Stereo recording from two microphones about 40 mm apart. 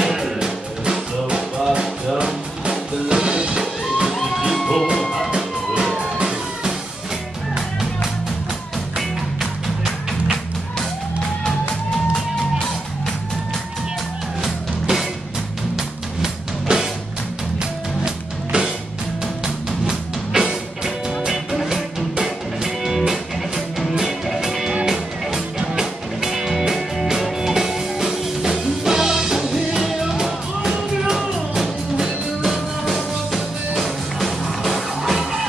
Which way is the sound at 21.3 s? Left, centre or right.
Centre.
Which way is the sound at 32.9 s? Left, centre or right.
Centre.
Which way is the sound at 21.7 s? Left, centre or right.
Centre.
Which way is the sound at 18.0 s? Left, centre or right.
Centre.